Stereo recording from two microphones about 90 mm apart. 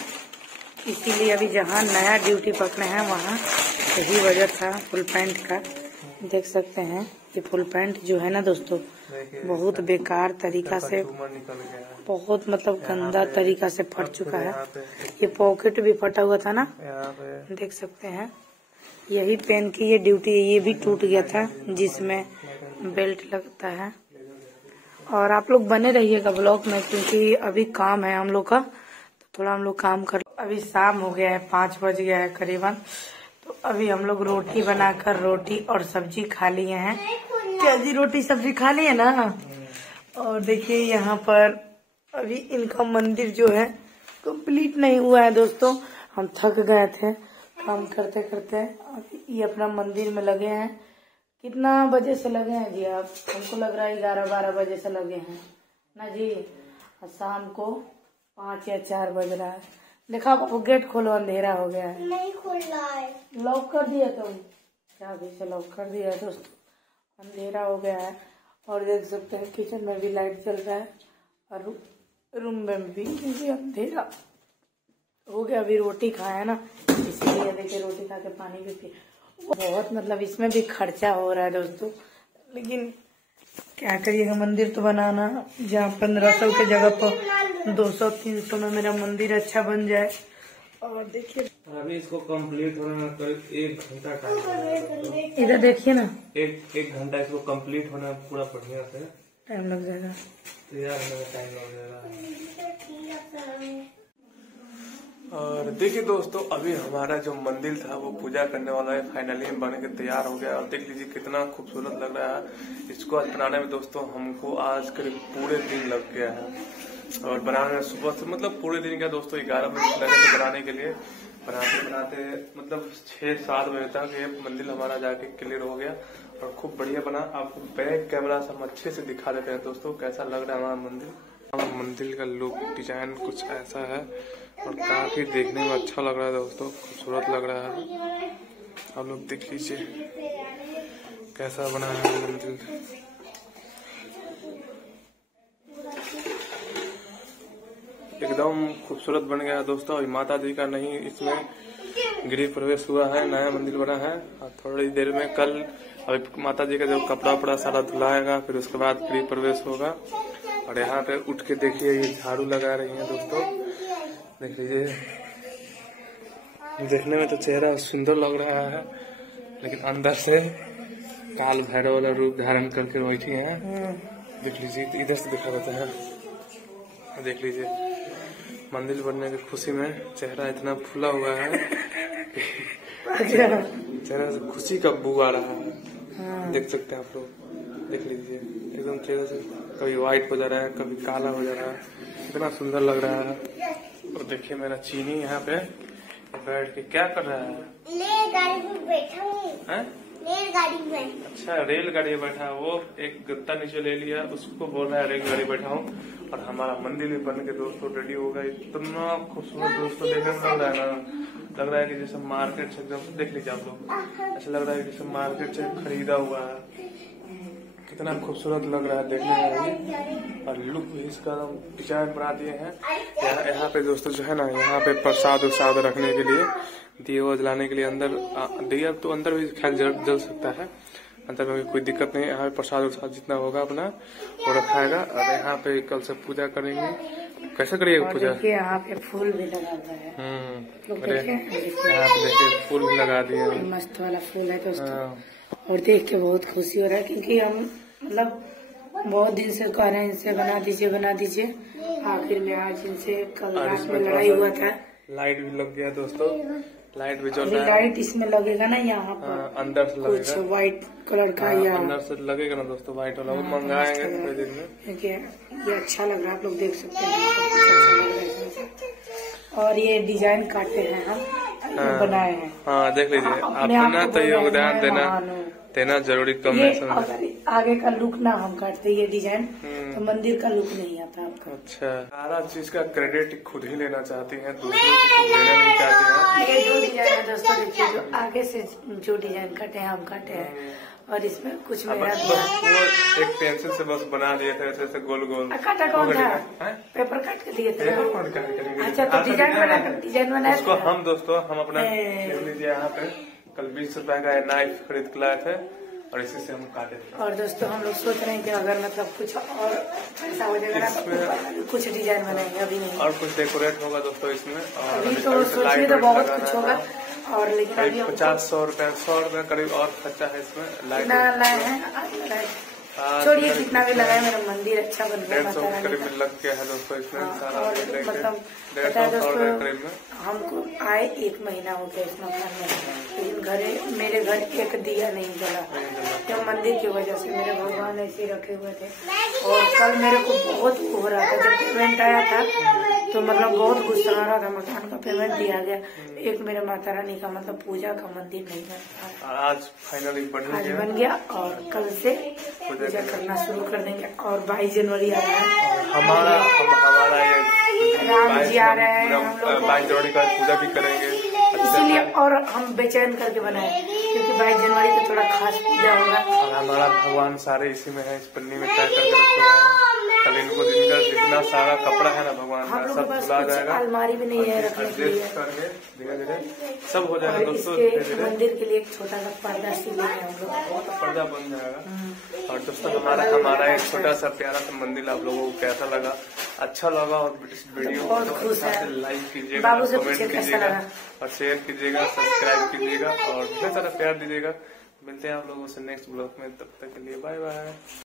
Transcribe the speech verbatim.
इसीलिए अभी जहाँ नया ड्यूटी पकड़े हैं वहाँ यही वजह था फुल पैंट का। देख सकते हैं ये फुल पैंट जो है ना दोस्तों बहुत बेकार तरीका से, बहुत मतलब गंदा तरीका से फट चुका है। ये पॉकेट भी फटा हुआ था ना, देख सकते हैं। यही पेन की ये ड्यूटी, ये भी टूट गया था जिसमें बेल्ट लगता है। और आप लोग बने रहिएगा ब्लॉग में, क्योंकि अभी काम है हम लोग का, तो थोड़ा हम लोग काम कर। अभी शाम हो गया है, पाँच बज गया है करीबन। तो अभी हम लोग रोटी बनाकर रोटी और सब्जी खा लिए हैं। क्या जी रोटी सब्जी खा लिए ना। और देखिए यहाँ पर अभी इनका मंदिर जो है कंप्लीट नहीं हुआ है दोस्तों। हम थक गए थे काम करते करते। अभी ये अपना मंदिर में लगे हैं। कितना बजे से लगे हैं जी आप? हमको लग रहा है ग्यारह बारह बजे से लगे हैं ना जी। शाम को पाँच या चार बज रहा है। देखा वो गेट खोलो, अंधेरा हो गया है। नहीं खोल रहा है। लॉक कर दिया तुम? चाबी से लॉक कर दिया दोस्तों, अंधेरा हो गया है। और देख सकते हैं किचन में भी लाइट जल रहा है और रूम में भी, क्योंकि अंधेरा हो गया। अभी रोटी खाया ना, इसलिए देखिए रोटी खा के पानी भी पी। बहुत मतलब इसमें भी खर्चा हो रहा है दोस्तों, लेकिन क्या करिएगा, मंदिर तो बनाना। जहाँ पंद्रह सौ के जगह पर दो सौ तीन सौ में मेरा मंदिर अच्छा बन जाए। और देखिए अभी इसको कंप्लीट होने में करीब एक घंटा टाइम। इधर देखिए ना, एक एक घंटा इसको कंप्लीट होने में पूरा बढ़िया से टाइम लग जाएगा, तैयार होने में टाइम लग जाएगा। और देखिए दोस्तों अभी हमारा जो मंदिर था वो पूजा करने वाला है, फाइनली बन के तैयार हो गया। और देख लीजिए कितना खूबसूरत लग रहा है। इसको आज बनाने में दोस्तों हमको आज करीब पूरे दिन लग गया है। और बनाने में सुबह से मतलब पूरे दिन क्या दोस्तों ग्यारह बजे लगे थे बनाने के लिए। बनाते बनाते मतलब छह सात बजे तक ये मंदिर हमारा जाके क्लियर हो गया और खूब बढ़िया बना। आपको बैक कैमरा से हम अच्छे से दिखा देते हैं दोस्तों कैसा लग रहा है हमारा मंदिर। हमारा मंदिर का लुक डिजाइन कुछ ऐसा है और काफी देखने में अच्छा लग रहा है दोस्तों, खूबसूरत लग रहा है। आप लोग देख लीजिए कैसा बना है मंदिर। एकदम खूबसूरत बन गया है दोस्तों। माता जी का नहीं इसमें गृह प्रवेश हुआ है, नया मंदिर बना है। और थोड़ी देर में कल अभी माता जी का जो कपड़ा वपड़ा सारा धुलाएगा, फिर उसके बाद गृह प्रवेश होगा। और यहाँ पे उठ के देखिए ये झाड़ू लगा रही है दोस्तों, देख लीजिए। देखने में तो चेहरा सुंदर लग रहा है, लेकिन अंदर से काल भैरव वाला रूप धारण करके बैठी है। देख लीजिए, इधर से दिखा देते हैं, देख लीजिए। मंदिर बनने की खुशी में चेहरा इतना फूला हुआ है, चेहरा से खुशी का बू आ रहा है। देख सकते हैं आप लोग, देख लीजिए एकदम चेहरे से कभी व्हाइट हो जा रहा है, कभी काला हो जा रहा है, इतना सुंदर लग रहा है। और देखिए मेरा चीनी यहाँ पे बैठ के क्या कर रहा है? रेलगाड़ी में बैठा हूँ। रेलगाड़ी में। अच्छा रेलगाड़ी में बैठा है वो। एक गत्ता नीचे ले लिया, उसको बोल रहा है रेलगाड़ी बैठा हूँ। और हमारा मंदिर भी बन के दोस्तों रेडी होगा। इतना खूबसूरत दोस्तों देखने में लग रहा है ना, लग रहा है कि जैसे मार्केट से एकदम, देख लीजिए आप लोग, ऐसा लग रहा है कि जैसे मार्केट से खरीदा हुआ है। कितना खूबसूरत लग रहा है देखने में, और लुक भी इसका डिजाइन बना दिए हैं। यहाँ यहाँ पे दोस्तों जो है ना, यहाँ पे प्रसाद उसाद रखने के लिए, दिए जलाने के लिए अंदर दिया तो अंदर भी खैर जल, जल सकता है, अंदर में भी कोई दिक्कत नहीं है। यहाँ पे प्रसाद उसाद जितना होगा अपना वो रखाएगा। और यहाँ पे कल से पूजा करेंगे। कैसे करिएगा पूजा? यहाँ पे फूल भी लगा हुआ है। हम्म, अरे यहाँ पे देखिए फूल भी लगा दिए, मस्त वाला फूल है दोस्तों। और देख के बहुत खुशी हो रहा है, क्योंकि हम मतलब बहुत दिन से कह रहे हैं इनसे बना दीजिए बना दीजिए, आखिर में आज इनसे कल रात में लड़ाई हुआ था। लाइट भी लग गया दोस्तों, लाइट भी जल रहा है। लाइट इसमें लगेगा ना यहाँ पर, अंदर से लगेगा कुछ व्हाइट कलर का, या अंदर से लगेगा ना दोस्तों व्हाइट वाला, वो मंगाएंगे थोड़े दिन में, क्योंकि ये अच्छा लग रहा है, आप लोग देख सकते हैं। और ये डिजाइन काटे हैं हम, बनाए हैं। हाँ देख लीजिए, अपना तो योगदान देना देना जरूरी कम है। अगर आगे का लुक ना हम काटते ये डिजाइन तो मंदिर का लुक नहीं आता आपका। अच्छा, सारा चीज का क्रेडिट खुद ही लेना चाहती हैं, दूसरों को कुछ देना नहीं चाहती हैं। ये जो डिजाइन है दोस्तों देखिए, जो आगे से जो डिजाइन काटे हैं हम काटे हैं, और इसमें कुछ मेरा वो एक पेंसिल से बस बना दिए थे ऐसे ऐसे गोल गोल। काटा कौन था? पेपर काट के दिए थे। अच्छा, तो डिजाइन बना डिजाइन बनाया उसको हम दोस्तों हम अपना यहाँ पे कल बीस रुपए का नाइफ खरीद के लाए थे, और इसी से हम काटे थे। और दोस्तों हम लोग सोच रहे हैं कि अगर मतलब कुछ और ऐसा हो जाएगा तो कुछ डिजाइन बनाएंगे, अभी नहीं। और कुछ डेकोरेट होगा दोस्तों इसमें, और अभी तो सोचिए तो बहुत कुछ होगा। और लेकिन पचास सौ रुपए सौ रुपए करीब और खर्चा है इसमें। लाइट लाए हैं, छोड़िए कितना भी लगाए, मेरा मंदिर अच्छा बन गया, डेढ़ सौ करीब में लग गया है दोस्तों इसमें सारा। मतलब पता है दोस्तों, हमको आए एक महीना हो गया इस मकान में, लेकिन घरे मेरे घर एक दिया नहीं जला, तो मंदिर की वजह से मेरे भगवान ऐसे रखे हुए थे। और कल मेरे को बहुत हो रहा था, जब पेमेंट आया था तो मतलब बहुत गुस्सा आ रहा था, मकान का पेमेंट दिया गया, एक मेरे माता रानी का मतलब पूजा का मंदिर नहीं बनता। आज फाइनली आज बन गया, और कल से पूजा करना शुरू कर देंगे। और बाईस जनवरी आ रहा है हमारा हम, हमारा ये राम जी आ रहे हैं, हम लोग बाईस जनवरी का पूजा भी करेंगे, इसीलिए और हम बेचैन करके बनाए, क्योंकि बाईस जनवरी का थोड़ा खास पूजा होगा। और हमारा भगवान सारे इसी में है, इस पन्नी में तय करके रखे हुए हैं। कल इनको जिनका जितना सारा कपड़ा है ना भगवान का सब खुला जाएगा, अलमारी भी नहीं है रखने के लिए, धीरे धीरे सब हो जाएगा दोस्तों। मंदिर के लिए एक छोटा सा पर्दा सिले हैं हम लोग, पर्दा बन जाएगा। और दोस्तों हमारा हमारा एक छोटा सा प्यारा सा मंदिर आप लोगों को कैसा लगा? अच्छा लगा और वीडियो को लाइक कीजिएगा, कमेंट कीजिएगा, और शेयर कीजिएगा, सब्सक्राइब कीजिएगा, और ढेर सारा प्यार दीजिएगा। मिलते हैं आप लोगों से नेक्स्ट ब्लॉग में, तब तक के लिए बाय बाय।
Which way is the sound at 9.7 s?
15° right (ahead or behind).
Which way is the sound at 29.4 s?
20° left (ahead or behind).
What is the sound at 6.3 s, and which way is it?
A woman's voice, 50° right (ahead or behind).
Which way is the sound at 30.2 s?
Centre (ahead or behind).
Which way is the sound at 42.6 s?
5° left (ahead or behind).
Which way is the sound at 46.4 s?
45° right (ahead or behind).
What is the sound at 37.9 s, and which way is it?
Speech, 30° left (ahead or behind).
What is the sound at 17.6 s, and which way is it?
A woman's voice, centre (ahead or behind).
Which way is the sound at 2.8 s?
Centre (ahead or behind).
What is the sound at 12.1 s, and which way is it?
Speech, 65° right (ahead or behind).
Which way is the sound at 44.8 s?
Centre (ahead or behind).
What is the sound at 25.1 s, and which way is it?
Speech, 20° right (ahead or behind).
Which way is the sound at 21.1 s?
Centre (ahead or behind).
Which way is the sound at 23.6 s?
10° right (ahead or behind).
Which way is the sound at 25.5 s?
30° right (ahead or behind).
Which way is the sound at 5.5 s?
20° right (ahead or behind).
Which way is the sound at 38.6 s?
Centre (ahead or behind).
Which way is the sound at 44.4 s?
20° right (ahead or behind).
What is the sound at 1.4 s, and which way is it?
A woman's voice, 25° right (ahead or behind).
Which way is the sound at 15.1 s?
35° right (ahead or behind).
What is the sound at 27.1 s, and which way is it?
A woman's voice, 25° right (ahead or behind).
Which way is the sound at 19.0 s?
35° right (ahead or behind).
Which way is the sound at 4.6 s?
5° right (ahead or behind).